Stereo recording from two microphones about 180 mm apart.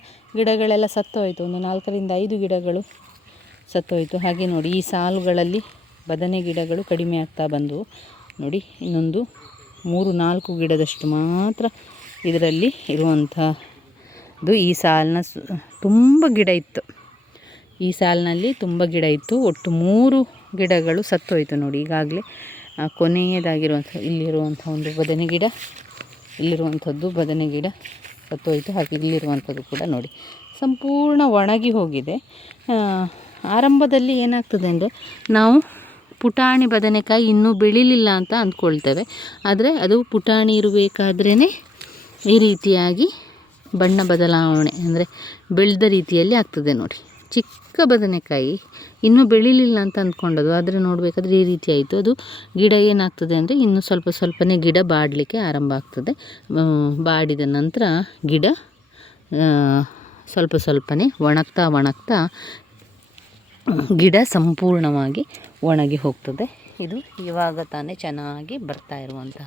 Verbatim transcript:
ಗಿಡಗಳೆಲ್ಲ ಸತ್ತೋಯಿತು. ಒಂದು ನಾಲ್ಕರಿಂದ ಐದು ಗಿಡಗಳು ಸತ್ತೋಯಿತು. ಹಾಗೆ ನೋಡಿ ಈ ಸಾಲುಗಳಲ್ಲಿ ಬದನೆ ಗಿಡಗಳು ಕಡಿಮೆ ಆಗ್ತಾ ಬಂದವು. ನೋಡಿ ಇನ್ನೊಂದು ಮೂರು ನಾಲ್ಕು ಗಿಡದಷ್ಟು ಮಾತ್ರ ಇದರಲ್ಲಿ ಇರುವಂಥದ್ದು. ಈ ಸಾಲಿನ ತುಂಬ ಗಿಡ ಇತ್ತು. ಈ ಸಾಲಿನಲ್ಲಿ ತುಂಬ ಗಿಡ ಇತ್ತು. ಒಟ್ಟು ಮೂರು ಗಿಡಗಳು ಸತ್ತೋಯಿತು ನೋಡಿ. ಈಗಾಗಲೇ ಕೊನೆಯದಾಗಿರುವಂಥ ಇಲ್ಲಿರುವಂಥ ಒಂದು ಬದನೆ ಗಿಡ, ಇಲ್ಲಿರುವಂಥದ್ದು ಬದನೆ ಗಿಡ ಸತ್ತೋಯಿತು. ಹಾಗೆ ಇಲ್ಲಿರುವಂಥದ್ದು ಕೂಡ ನೋಡಿ ಸಂಪೂರ್ಣ ಒಣಗಿ ಹೋಗಿದೆ. ಆರಂಭದಲ್ಲಿ ಏನಾಗ್ತದೆ ಅಂದರೆ ನಾವು ಪುಟಾಣಿ ಬದನೆಕಾಯಿ ಇನ್ನೂ ಬೆಳೀಲಿಲ್ಲ ಅಂತ ಅಂದ್ಕೊಳ್ತೇವೆ. ಆದರೆ ಅದು ಪುಟಾಣಿ ಇರಬೇಕಾದ್ರೇ ಈ ರೀತಿಯಾಗಿ ಬಣ್ಣ ಬದಲಾವಣೆ ಅಂದರೆ ಬೆಳೆದ ರೀತಿಯಲ್ಲಿ ಆಗ್ತದೆ ನೋಡಿ. ಚಿಕ್ಕ ಬದನೆಕಾಯಿ ಇನ್ನೂ ಬೆಳೀಲಿಲ್ಲ ಅಂತ ಅಂದ್ಕೊಂಡದು, ಆದರೆ ನೋಡಬೇಕಾದ್ರೆ ಈ ರೀತಿ ಆಯಿತು. ಅದು ಗಿಡ ಏನಾಗ್ತದೆ ಅಂದರೆ ಇನ್ನೂ ಸ್ವಲ್ಪ ಸ್ವಲ್ಪನೇ ಗಿಡ ಬಾಡಲಿಕ್ಕೆ ಆರಂಭ ಆಗ್ತದೆ. ಬಾಡಿದ ನಂತರ ಗಿಡ ಸ್ವಲ್ಪ ಸ್ವಲ್ಪನೇ ಒಣಗ್ತಾ ಒಣಗ್ತಾ ಗಿಡ ಸಂಪೂರ್ಣವಾಗಿ ಒಣಗಿ ಹೋಗ್ತದೆ. ಇದು ಇವಾಗ ತಾನೇ ಚೆನ್ನಾಗಿ ಬರ್ತಾ ಇರುವಂತಹ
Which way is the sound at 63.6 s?
30° left (ahead or behind).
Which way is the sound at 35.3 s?
5° left (ahead or behind).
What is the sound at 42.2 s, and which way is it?
Speech, 30° left (ahead or behind).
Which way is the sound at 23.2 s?
15° left (ahead or behind).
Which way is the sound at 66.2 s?
10° left (ahead or behind).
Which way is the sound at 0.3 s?
35° left (ahead or behind).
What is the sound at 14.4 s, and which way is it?
Speech, 15° left (ahead or behind).